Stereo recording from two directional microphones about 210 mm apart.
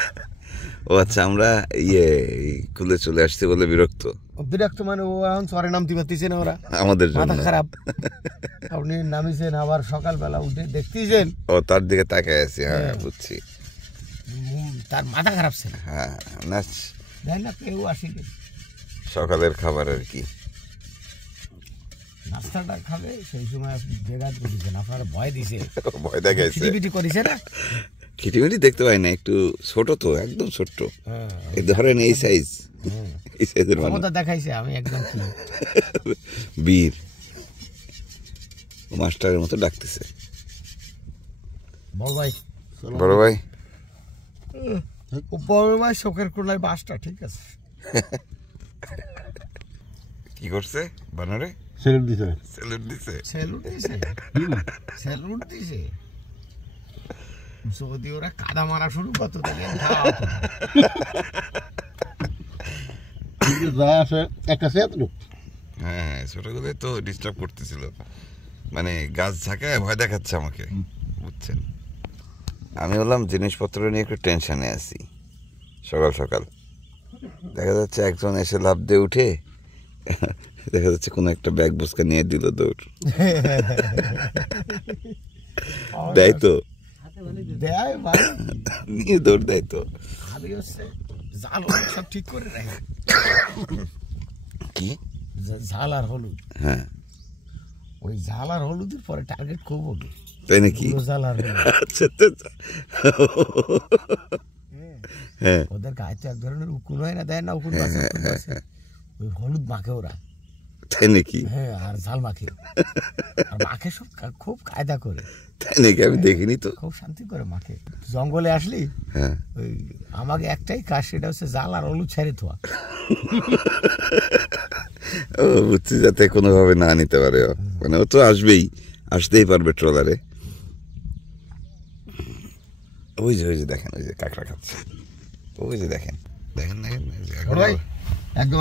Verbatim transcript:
ও আচ্ছা, আমরা ইয়ে খুলে চলে আসতে বলে বিরক্ত বিরক্ত মানে ও এখন সরে নামতে পারতেছে না, ওরা আমাদের মাথা খারাপ। আপনি নামিছেন আবার সকালবেলা উঠে দেখতেছেন, ও তার দিকে তাকায় আছে। হ্যাঁ বুঝছি, তার মাথা খারাপ ছিল। হ্যাঁ নাচ না কেউ আসেনি, সকালের খাবার আর কি নাস্তাটা খাবে সেই সময় বেগাত করেছেন, আপনারা ভয় দিছে, ভয় দেখাইছে, খিটিমিটি করেছে না। খিটিমিটি দেখতে পাই না, একটু ছোট তো, একদম ছোট্ট, এই ধরেন এই সাইজ, এই সাইজের ক্ষমতা দেখাইছে। আমি একদম বীর মাস্টারের মতো ডাকতেছে। বড় ভাই, বড় ভাই, বড় ভাই শখের কোলায় বাসটা ঠিক আছে। কি করছে বানরে? সেলুট দিছে, সেলুট দিছে, সেলুট দিছে, সেলুট দিছে। যদি ওরা কাদা মারা শুরু করতো তাহলে একটা লোক, হ্যাঁ ছোটগুলো তো ডিস্টার্ব করতেছিল, মানে গাছ ঝাঁকায় ভয় দেখাচ্ছে আমাকে, বুঝছেন। আমি বললাম জিনিসপত্র নিয়ে একটু টেনশনে আছি। সকাল সকাল দেখা যাচ্ছে একজন এসে লাফ দিয়ে উঠে, দেখা যাচ্ছে কোনো একটা ব্যাগ বুসকা নিয়ে দিল দৌড়। দেয় তো, নিয়ে দৌড় দেয় তো। সব ঠিক করে রাখে কি ঝাল আর হলুদ। হ্যাঁ ওই ঝাল আর হলুদের পরে টার্গেট করবো, তাই নাকি? ঝাল আর হ্যাঁ ওদের গায়ে তো এক ধরনের উকুন হয় না, দেয় না উকুন, ওই হলুদ মাখে ওরা, তাই নাকি? হ্যাঁ আর ঝাল মাখে, আর মাখে সব খুব কায়দা করে, তাই নাকি? আমি দেখিনি তো, খুব শান্তি করে মাখে। জঙ্গলে আসলি হ্যাঁ ওই আমাকে একটাই কাজ, সেটা হচ্ছে জাল আর হলুদ ছেড়ে থোয়া। ও বুঝছি, যাতে কোনোভাবে না নিতে পারে, মানে ও তো আসবেই, আসতেই পারবে ট্রলারে। ওই যে ওই যে দেখেন, ওই যে কাঁকড়া খাচ্ছে, ওই যে দেখেন দেখেন দেখেন একদম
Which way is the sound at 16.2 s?
5° left (ahead or behind).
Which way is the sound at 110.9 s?
30° left (ahead or behind).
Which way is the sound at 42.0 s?
60° left (ahead or behind).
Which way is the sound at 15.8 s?
15° left (ahead or behind).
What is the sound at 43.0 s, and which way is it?
Speech, 15° left (ahead or behind).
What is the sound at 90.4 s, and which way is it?
Speech, 60° left (ahead or behind).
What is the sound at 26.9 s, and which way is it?
Speech, 40° left (ahead or behind).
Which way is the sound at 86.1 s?
25° left (ahead or behind).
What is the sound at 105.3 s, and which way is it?
Speech, 30° left (ahead or behind).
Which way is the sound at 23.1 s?
45° left (ahead or behind).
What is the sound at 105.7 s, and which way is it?
Speech, 15° left (ahead or behind).